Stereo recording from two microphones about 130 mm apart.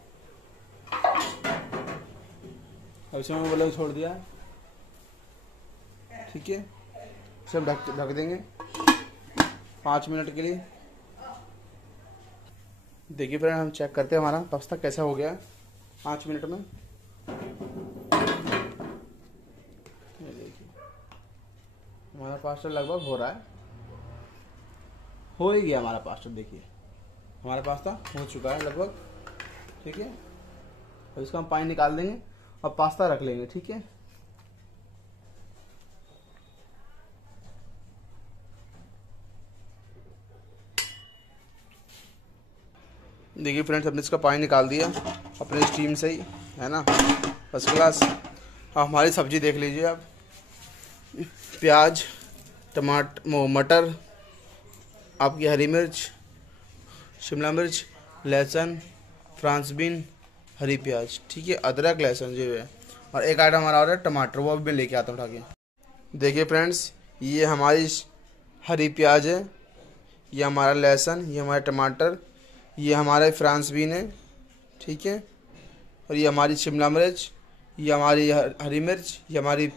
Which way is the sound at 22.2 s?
40° left (ahead or behind).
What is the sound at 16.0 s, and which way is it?
Speech, 20° left (ahead or behind).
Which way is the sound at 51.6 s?
15° left (ahead or behind).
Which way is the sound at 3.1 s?
60° left (ahead or behind).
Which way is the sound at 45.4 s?
20° left (ahead or behind).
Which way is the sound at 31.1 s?
40° left (ahead or behind).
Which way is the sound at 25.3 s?
40° left (ahead or behind).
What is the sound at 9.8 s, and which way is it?
Speech, 40° left (ahead or behind).